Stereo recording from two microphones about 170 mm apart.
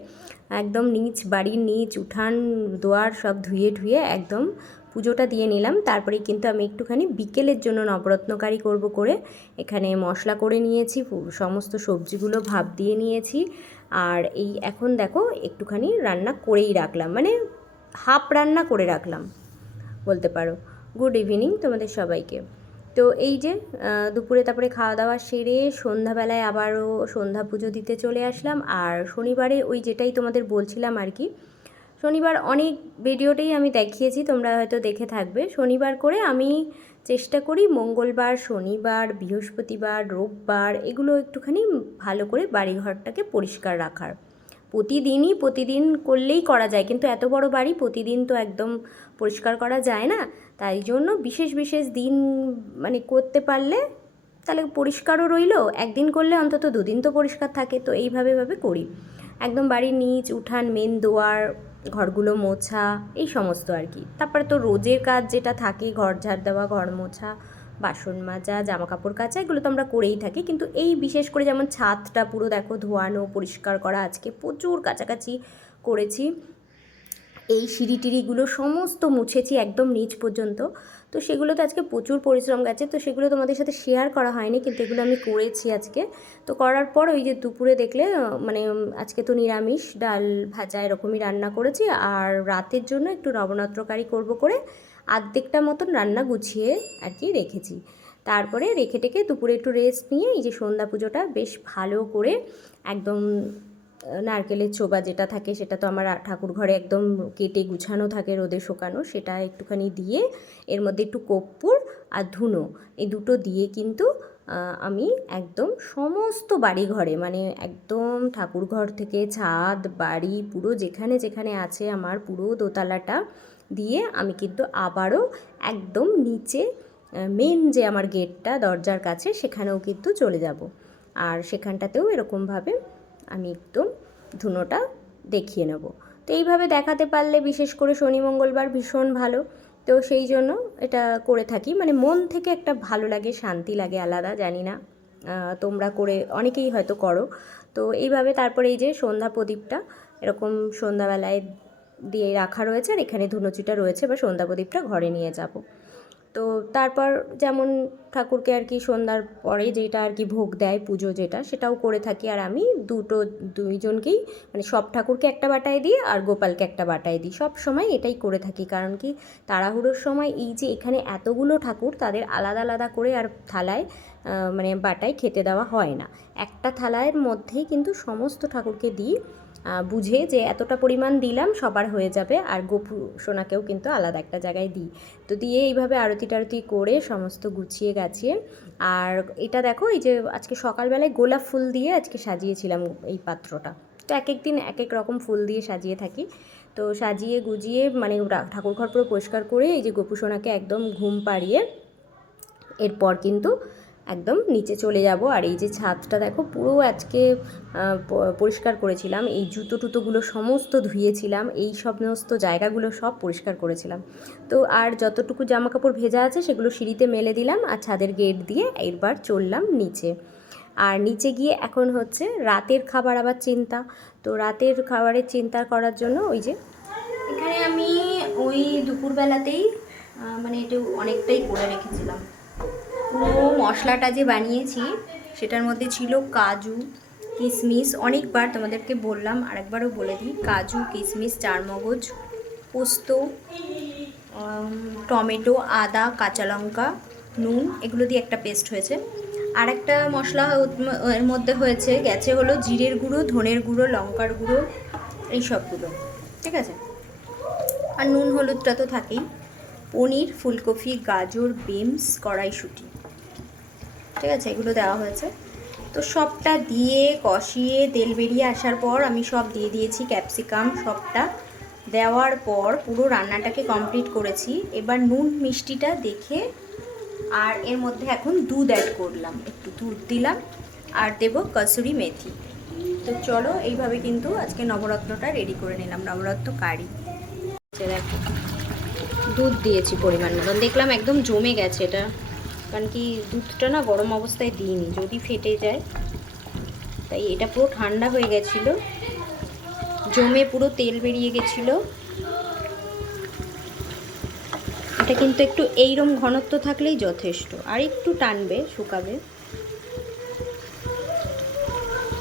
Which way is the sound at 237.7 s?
15° right (ahead or behind).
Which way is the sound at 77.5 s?
20° left (ahead or behind).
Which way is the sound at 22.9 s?
15° left (ahead or behind).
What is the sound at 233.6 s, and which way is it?
A woman's voice, 10° left (ahead or behind).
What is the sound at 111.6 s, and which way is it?
A woman's voice, 20° left (ahead or behind).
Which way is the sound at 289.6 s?
5° left (ahead or behind).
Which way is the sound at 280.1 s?
Centre (ahead or behind).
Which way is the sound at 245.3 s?
Centre (ahead or behind).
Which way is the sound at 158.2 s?
20° left (ahead or behind).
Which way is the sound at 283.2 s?
10° left (ahead or behind).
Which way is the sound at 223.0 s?
20° left (ahead or behind).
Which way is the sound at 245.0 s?
5° right (ahead or behind).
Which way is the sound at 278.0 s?
5° left (ahead or behind).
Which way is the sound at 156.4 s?
15° left (ahead or behind).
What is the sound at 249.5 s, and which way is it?
A woman's voice, 15° right (ahead or behind).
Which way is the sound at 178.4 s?
20° left (ahead or behind).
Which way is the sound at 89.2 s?
15° left (ahead or behind).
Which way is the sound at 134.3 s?
15° left (ahead or behind).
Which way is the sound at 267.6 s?
15° right (ahead or behind).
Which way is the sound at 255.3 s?
20° right (ahead or behind).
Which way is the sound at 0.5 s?
10° left (ahead or behind).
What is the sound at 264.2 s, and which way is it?
A woman's voice, 15° right (ahead or behind).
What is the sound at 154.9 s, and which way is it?
A woman's voice, 5° left (ahead or behind).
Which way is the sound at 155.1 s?
15° left (ahead or behind).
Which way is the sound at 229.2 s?
10° left (ahead or behind).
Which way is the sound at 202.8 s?
15° left (ahead or behind).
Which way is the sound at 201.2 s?
20° left (ahead or behind).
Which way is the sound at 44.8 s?
10° left (ahead or behind).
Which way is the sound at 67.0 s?
20° left (ahead or behind).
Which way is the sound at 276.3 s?
15° left (ahead or behind).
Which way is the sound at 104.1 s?
15° left (ahead or behind).